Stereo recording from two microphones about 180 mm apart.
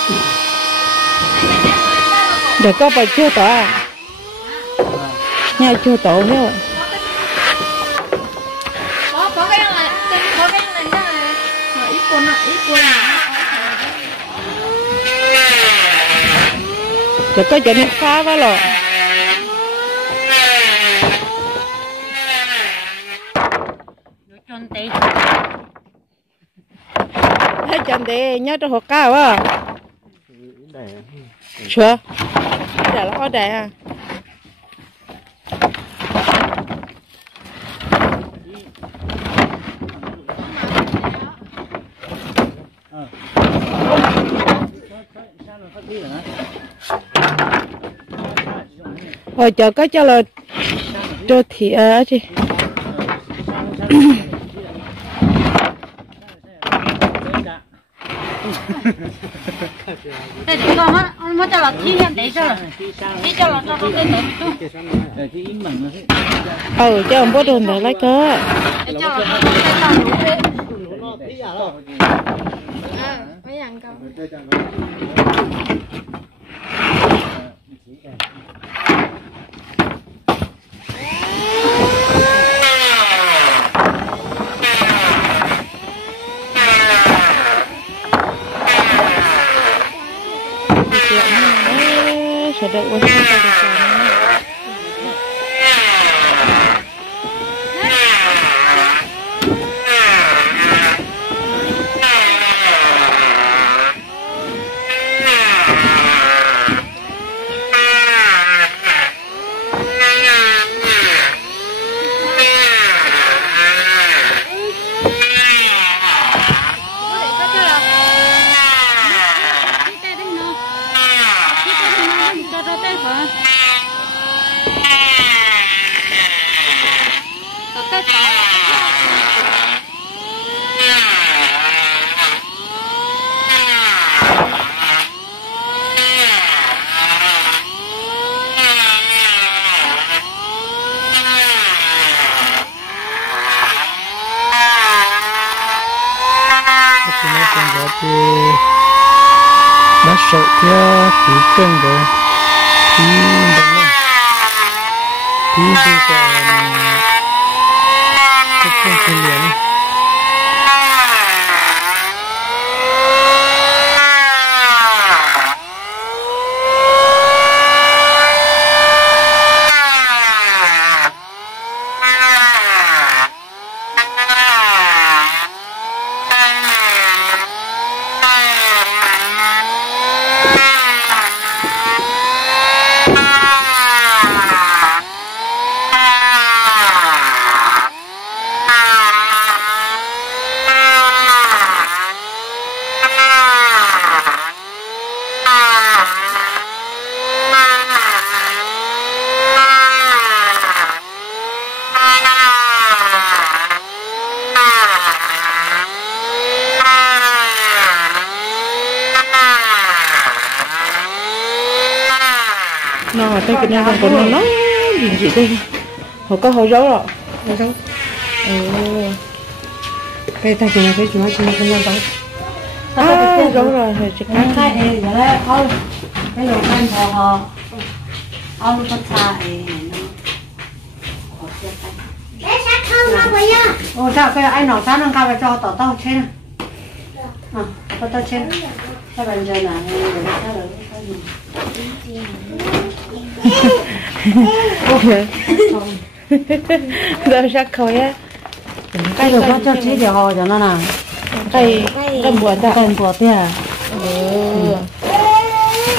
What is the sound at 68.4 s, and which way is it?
Speech, 10° left (ahead or behind).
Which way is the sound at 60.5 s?
20° right (ahead or behind).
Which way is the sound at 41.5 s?
10° left (ahead or behind).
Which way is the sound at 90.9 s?
55° left (ahead or behind).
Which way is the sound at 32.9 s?
Centre (ahead or behind).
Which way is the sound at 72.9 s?
70° right (ahead or behind).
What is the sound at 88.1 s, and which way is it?
Vehicle, centre (ahead or behind).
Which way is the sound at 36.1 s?
15° left (ahead or behind).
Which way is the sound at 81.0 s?
45° left (ahead or behind).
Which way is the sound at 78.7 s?
20° left (ahead or behind).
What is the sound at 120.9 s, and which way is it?
Vehicle, 20° left (ahead or behind).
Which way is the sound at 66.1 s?
Centre (ahead or behind).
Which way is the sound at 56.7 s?
5° left (ahead or behind).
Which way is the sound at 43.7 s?
5° left (ahead or behind).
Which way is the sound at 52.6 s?
20° left (ahead or behind).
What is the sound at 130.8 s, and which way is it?
Vehicle, 30° left (ahead or behind).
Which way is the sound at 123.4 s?
25° left (ahead or behind).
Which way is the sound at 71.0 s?
30° left (ahead or behind).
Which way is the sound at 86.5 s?
50° left (ahead or behind).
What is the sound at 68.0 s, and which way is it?
Speech, 5° right (ahead or behind).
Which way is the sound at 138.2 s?
25° left (ahead or behind).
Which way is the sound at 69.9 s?
10° left (ahead or behind).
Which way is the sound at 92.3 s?
5° right (ahead or behind).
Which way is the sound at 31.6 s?
Centre (ahead or behind).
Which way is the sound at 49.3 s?
15° right (ahead or behind).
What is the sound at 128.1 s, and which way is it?
Vehicle, 35° left (ahead or behind).